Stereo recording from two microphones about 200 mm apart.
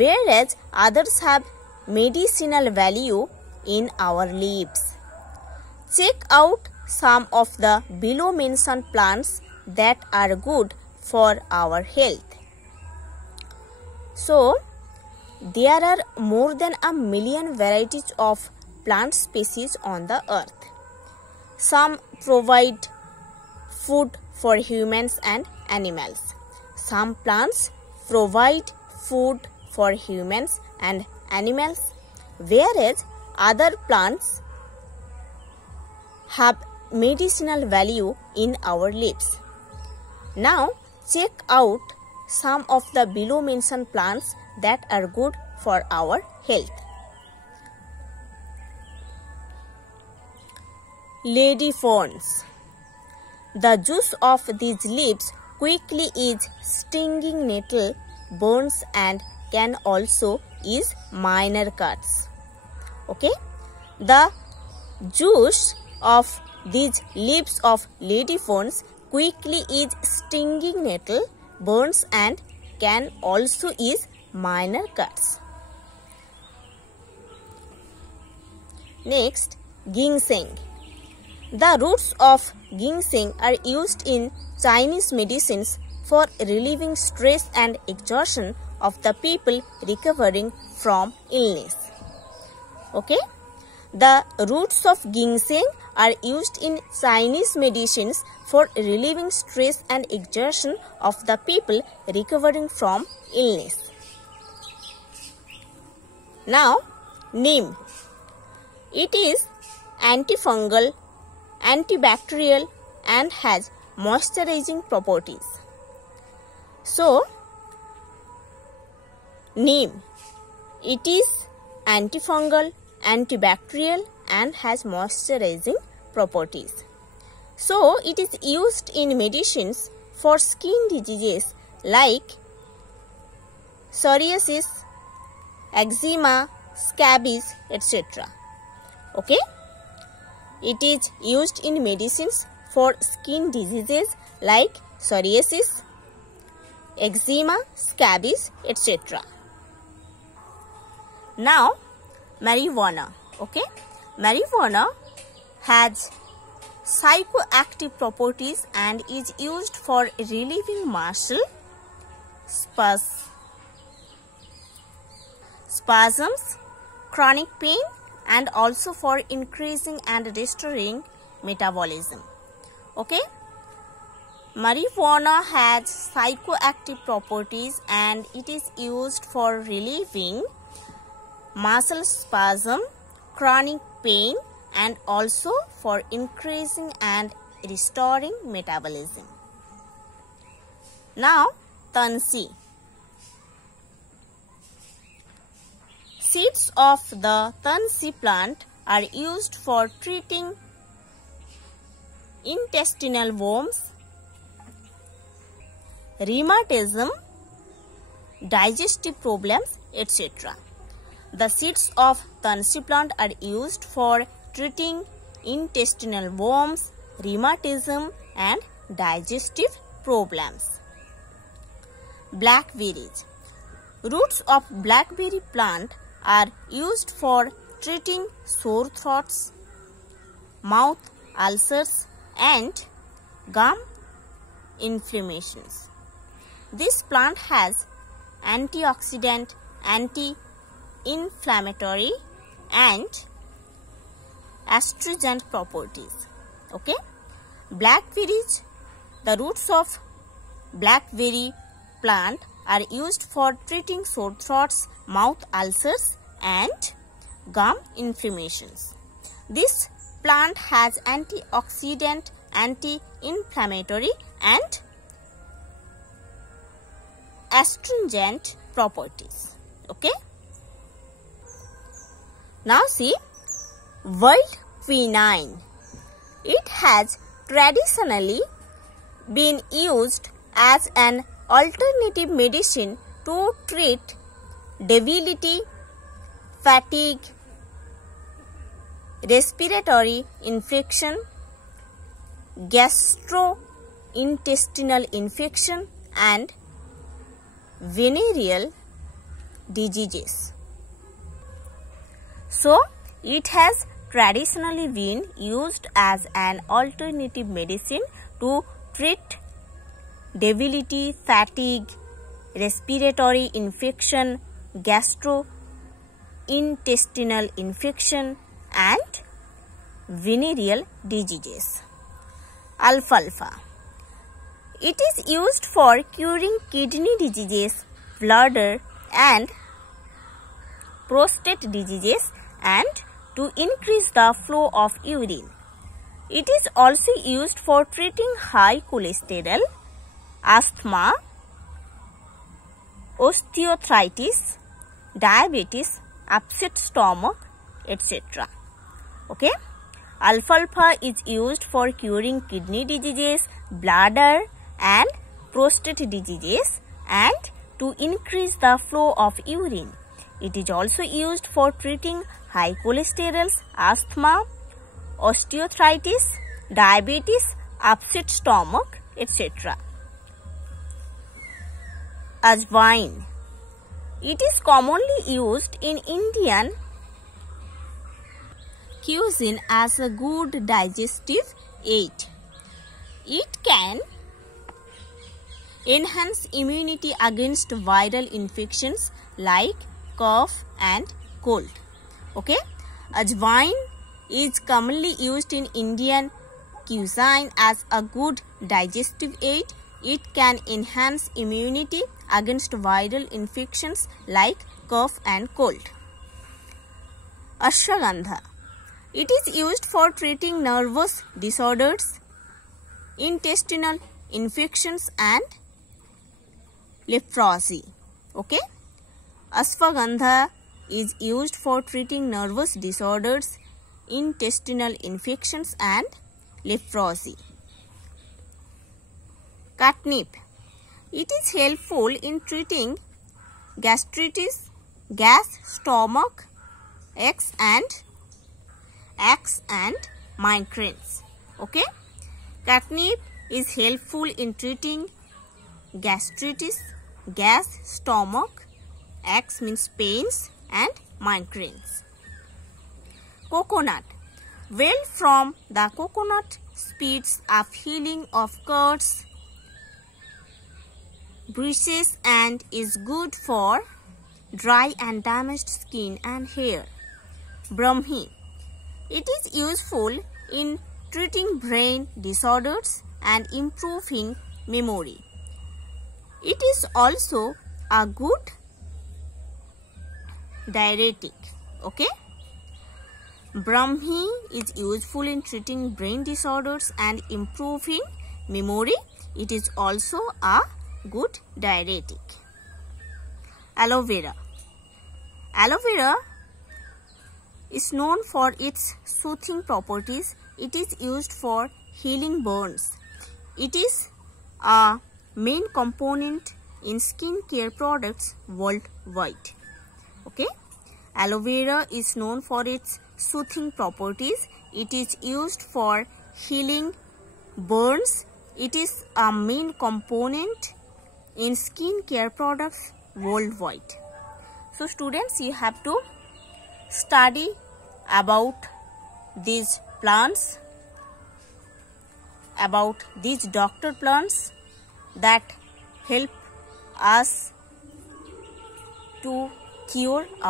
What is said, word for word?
whereas others have medicinal value in our lives. Check out some of the below mentioned plants that are good for our health. So, there are more than a million varieties of plant species on the earth. Some provide food for humans and animals. Some plants provide food for humans and animals, whereas other plants have medicinal value in our lives. Now, check out some of the below mentioned plants that are good for our health. Lady ferns. The juice of these leaves quickly is stinging nettle burns and can also ease minor cuts. Okay, the juice of these leaves of lady ferns quickly ease stinging nettle burns and can also ease minor cuts. Next, ginseng. The roots of ginseng are used in Chinese medicines for relieving stress and exhaustion of the people recovering from illness. Okay, the roots of ginseng are used in Chinese medicines for relieving stress and exhaustion of the people recovering from illness. Now, neem. It is antifungal, antibacterial and has moisturizing properties. So, neem. It is antifungal, antibacterial and has moisturizing properties. So, it is used in medicines for skin diseases like psoriasis, eczema, scabies, et cetera. Okay? It is used in medicines for skin diseases like psoriasis, eczema, scabies, et cetera. Now, marijuana. Okay? Marijuana has psychoactive properties and is used for relieving muscle spasms, spasms, chronic pain and also for increasing and restoring metabolism. Okay? Marijuana has psychoactive properties and it is used for relieving muscle spasm, chronic pain and also for increasing and restoring metabolism. Now, Tansi. Seeds of the Tansi plant are used for treating intestinal worms, rheumatism, digestive problems, et cetera. The seeds of Tansi plant are used for treating intestinal worms, rheumatism and digestive problems. Blackberries. Roots of blackberry plant are used for treating sore throats, mouth ulcers and gum inflammations. This plant has antioxidant, anti-inflammatory and astringent properties. Okay? Blackberries, the roots of blackberry plant are used for treating sore throats, mouth ulcers and gum inflammations. This plant has antioxidant, anti-inflammatory and astringent properties. Okay? Now see World Quinine. It has traditionally been used as an alternative medicine to treat debility, fatigue, respiratory infection, gastrointestinal infection and venereal diseases. So, it has traditionally been used as an alternative medicine to treat debility, fatigue, respiratory infection, gastrointestinal infection and venereal diseases. Alfalfa. It is used for curing kidney diseases, bladder and prostate diseases and to increase the flow of urine. It is also used for treating high cholesterol, asthma, osteoarthritis, diabetes, upset stomach, et cetera. Okay? Alfalfa is used for curing kidney diseases, bladder and prostate diseases and to increase the flow of urine. It is also used for treating high cholesterol, asthma, osteoarthritis, diabetes, upset stomach, et cetera. Ajwain. It is commonly used in Indian cuisine as a good digestive aid. It can enhance immunity against viral infections like cough and cold. Okay, Ajwain is commonly used in Indian cuisine as a good digestive aid. It can enhance immunity against viral infections like cough and cold. Ashwagandha. It is used for treating nervous disorders, intestinal infections and leprosy. Okay? Ashwagandha is used for treating nervous disorders, intestinal infections and leprosy. Catnip. It is helpful in treating gastritis, gas, stomach aches and aches and migraines. Okay? Catnip is helpful in treating gastritis, gas, stomach, aches means pains and migraines. Coconut. Well from the coconut speeds up healing of cuts, bruises and is good for dry and damaged skin and hair. Brahmi. It is useful in treating brain disorders and improving memory. It is also a good diuretic. Okay? Brahmi is useful in treating brain disorders and improving memory. It is also a good diuretic. Aloe vera. Aloe vera is known for its soothing properties. It is used for healing burns. It is a main component in skincare products worldwide. Okay? Aloe vera is known for its soothing properties. It is used for healing burns. It is a main component in skincare products worldwide. So students, you have to study about these plants, about these doctor plants that help us to cure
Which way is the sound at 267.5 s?
20° left (ahead or behind).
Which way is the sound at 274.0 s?
15° left (ahead or behind).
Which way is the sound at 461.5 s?
15° left (ahead or behind).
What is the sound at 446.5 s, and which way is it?
Speech, 15° left (ahead or behind).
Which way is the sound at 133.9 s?
20° left (ahead or behind).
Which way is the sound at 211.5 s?
15° left (ahead or behind).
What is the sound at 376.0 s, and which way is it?
A woman's voice, 10° left (ahead or behind).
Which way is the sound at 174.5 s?
15° left (ahead or behind).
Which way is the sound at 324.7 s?
15° left (ahead or behind).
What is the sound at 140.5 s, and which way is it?
Speech, 20° left (ahead or behind).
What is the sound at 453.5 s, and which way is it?
Speech, 15° left (ahead or behind).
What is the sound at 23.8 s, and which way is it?
A woman's voice, 15° left (ahead or behind).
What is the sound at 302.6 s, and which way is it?
A woman's voice, 10° left (ahead or behind).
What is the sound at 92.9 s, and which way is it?
Speech, 20° left (ahead or behind).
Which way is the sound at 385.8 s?
20° left (ahead or behind).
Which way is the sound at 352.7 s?
10° left (ahead or behind).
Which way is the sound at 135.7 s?
20° left (ahead or behind).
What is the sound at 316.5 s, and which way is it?
Speech, 10° left (ahead or behind).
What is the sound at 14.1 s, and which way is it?
A woman's voice, 15° left (ahead or behind).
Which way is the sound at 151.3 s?
15° left (ahead or behind).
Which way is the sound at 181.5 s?
15° left (ahead or behind).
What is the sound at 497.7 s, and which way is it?
A woman's voice, 15° left (ahead or behind).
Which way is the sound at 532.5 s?
15° left (ahead or behind).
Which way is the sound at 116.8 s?
20° left (ahead or behind).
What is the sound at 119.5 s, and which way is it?
A woman's voice, 20° left (ahead or behind).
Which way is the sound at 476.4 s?
20° left (ahead or behind).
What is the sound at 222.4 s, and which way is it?
A woman's voice, 20° left (ahead or behind).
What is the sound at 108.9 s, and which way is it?
Speech, 20° left (ahead or behind).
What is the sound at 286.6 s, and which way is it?
A woman's voice, 15° left (ahead or behind).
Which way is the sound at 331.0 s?
10° left (ahead or behind).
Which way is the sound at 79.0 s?
20° left (ahead or behind).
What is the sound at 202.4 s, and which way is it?
Speech, 20° left (ahead or behind).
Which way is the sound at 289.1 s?
15° left (ahead or behind).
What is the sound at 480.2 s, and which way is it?
Dog, 15° left (ahead or behind).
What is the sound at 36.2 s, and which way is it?
A woman's voice, 20° left (ahead or behind).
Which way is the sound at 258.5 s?
15° left (ahead or behind).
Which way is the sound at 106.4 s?
20° left (ahead or behind).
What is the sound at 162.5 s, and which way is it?
Music, 15° left (ahead or behind).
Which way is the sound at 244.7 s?
15° left (ahead or behind).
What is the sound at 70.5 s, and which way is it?
A woman's voice, 20° left (ahead or behind).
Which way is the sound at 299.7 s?
15° left (ahead or behind).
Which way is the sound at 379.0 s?
20° left (ahead or behind).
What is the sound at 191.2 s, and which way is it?
A woman's voice, 15° left (ahead or behind).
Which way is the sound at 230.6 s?
15° left (ahead or behind).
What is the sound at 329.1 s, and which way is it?
Speech, 15° left (ahead or behind).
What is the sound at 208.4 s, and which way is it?
Speech, 20° left (ahead or behind).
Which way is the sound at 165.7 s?
15° left (ahead or behind).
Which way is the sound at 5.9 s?
20° left (ahead or behind).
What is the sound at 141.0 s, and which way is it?
A woman's voice, 20° left (ahead or behind).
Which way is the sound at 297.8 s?
15° left (ahead or behind).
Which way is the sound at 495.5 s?
15° left (ahead or behind).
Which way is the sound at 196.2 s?
20° left (ahead or behind).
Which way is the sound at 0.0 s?
15° left (ahead or behind).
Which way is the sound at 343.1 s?
10° left (ahead or behind).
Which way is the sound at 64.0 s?
15° left (ahead or behind).